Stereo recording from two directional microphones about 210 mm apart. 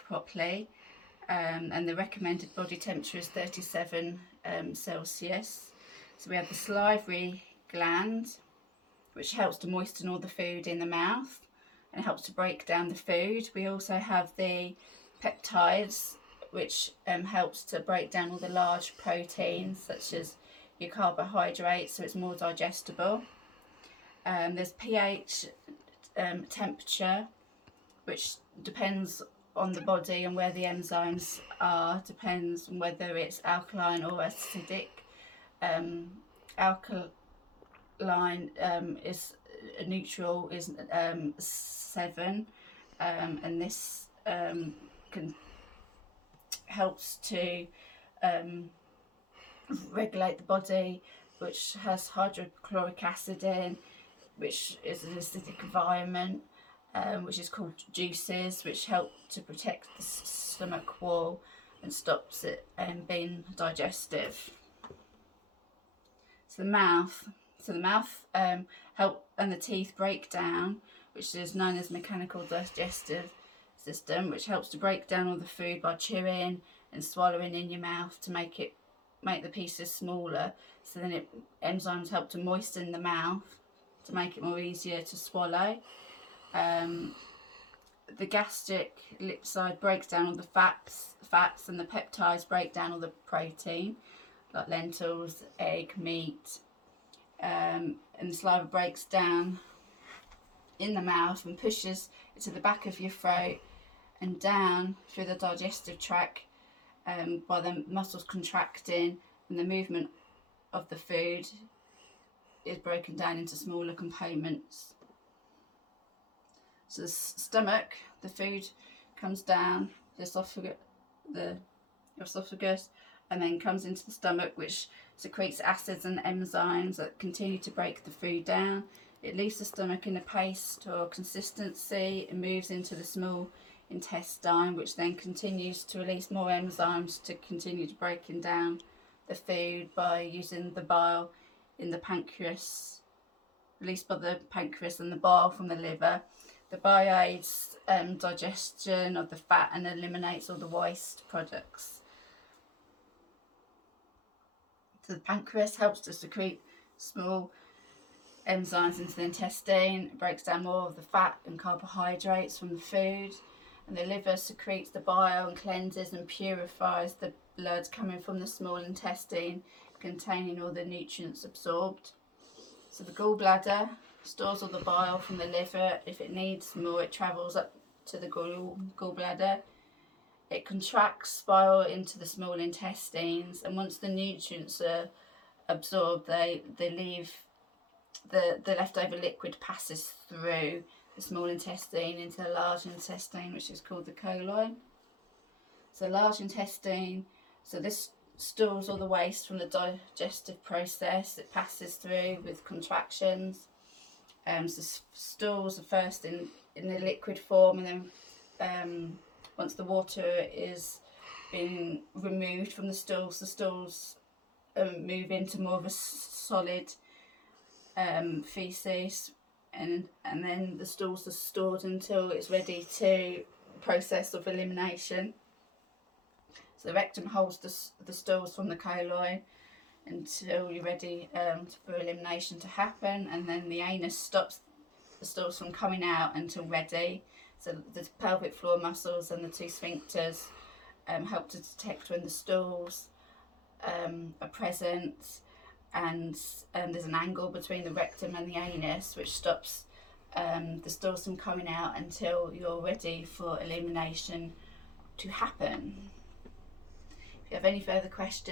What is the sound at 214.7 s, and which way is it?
Speech, 10° right (ahead or behind).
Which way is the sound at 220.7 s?
10° right (ahead or behind).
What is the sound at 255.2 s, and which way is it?
Speech, 10° right (ahead or behind).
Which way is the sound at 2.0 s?
10° right (ahead or behind).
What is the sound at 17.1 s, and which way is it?
Speech, 10° right (ahead or behind).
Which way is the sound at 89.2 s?
15° right (ahead or behind).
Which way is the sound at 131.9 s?
10° right (ahead or behind).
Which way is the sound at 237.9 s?
10° right (ahead or behind).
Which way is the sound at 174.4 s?
15° right (ahead or behind).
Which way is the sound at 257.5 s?
10° right (ahead or behind).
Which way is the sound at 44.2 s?
10° right (ahead or behind).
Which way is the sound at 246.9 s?
10° right (ahead or behind).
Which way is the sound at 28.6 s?
10° right (ahead or behind).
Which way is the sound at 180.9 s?
5° right (ahead or behind).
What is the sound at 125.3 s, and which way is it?
Speech, 15° right (ahead or behind).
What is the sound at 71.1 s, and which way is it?
Speech, 10° right (ahead or behind).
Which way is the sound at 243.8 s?
10° right (ahead or behind).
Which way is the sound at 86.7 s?
20° right (ahead or behind).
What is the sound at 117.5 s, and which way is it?
Speech, 15° right (ahead or behind).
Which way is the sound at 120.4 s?
15° right (ahead or behind).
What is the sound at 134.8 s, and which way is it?
Speech, 15° right (ahead or behind).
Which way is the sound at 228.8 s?
50° right (ahead or behind).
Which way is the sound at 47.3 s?
10° right (ahead or behind).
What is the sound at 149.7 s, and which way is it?
Speech, 10° right (ahead or behind).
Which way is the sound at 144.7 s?
10° right (ahead or behind).